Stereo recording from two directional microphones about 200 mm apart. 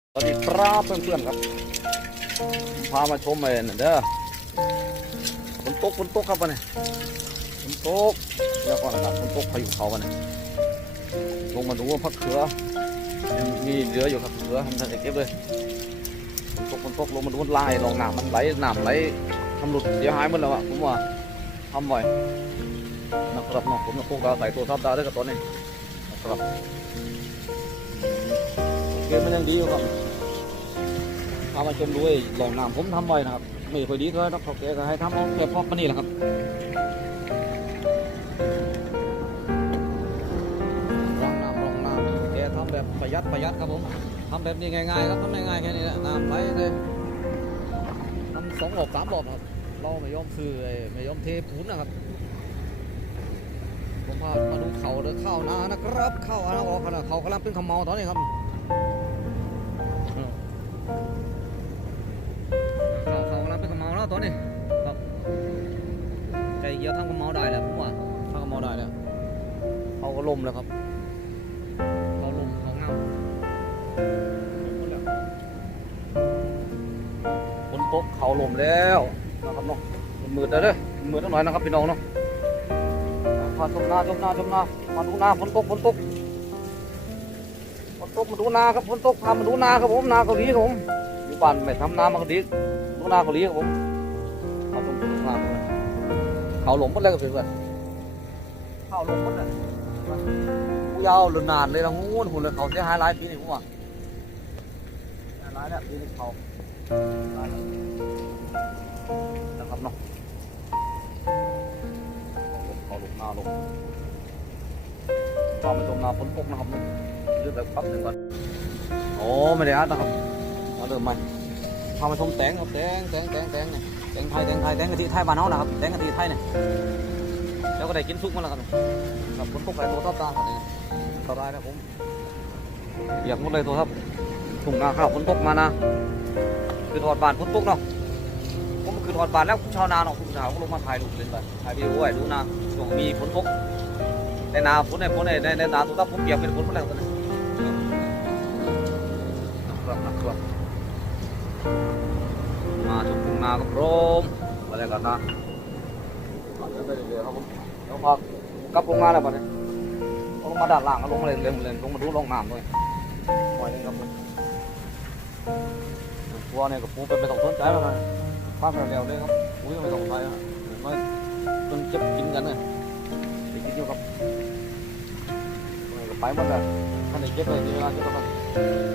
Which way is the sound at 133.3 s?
5° right (ahead or behind).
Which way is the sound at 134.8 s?
5° right (ahead or behind).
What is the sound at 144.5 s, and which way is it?
Speech, centre (ahead or behind).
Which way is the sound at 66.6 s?
40° right (ahead or behind).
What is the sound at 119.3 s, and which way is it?
Speech, 10° right (ahead or behind).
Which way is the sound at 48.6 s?
40° right (ahead or behind).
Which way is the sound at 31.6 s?
30° right (ahead or behind).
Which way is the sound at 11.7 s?
Centre (ahead or behind).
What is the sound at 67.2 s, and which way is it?
Music, 45° right (ahead or behind).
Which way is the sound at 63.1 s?
60° right (ahead or behind).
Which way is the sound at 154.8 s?
15° right (ahead or behind).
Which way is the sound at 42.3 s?
35° right (ahead or behind).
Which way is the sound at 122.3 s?
30° right (ahead or behind).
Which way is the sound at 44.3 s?
30° right (ahead or behind).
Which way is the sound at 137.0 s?
Centre (ahead or behind).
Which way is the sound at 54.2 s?
45° right (ahead or behind).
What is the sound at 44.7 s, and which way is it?
Speech, 30° right (ahead or behind).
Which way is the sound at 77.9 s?
20° right (ahead or behind).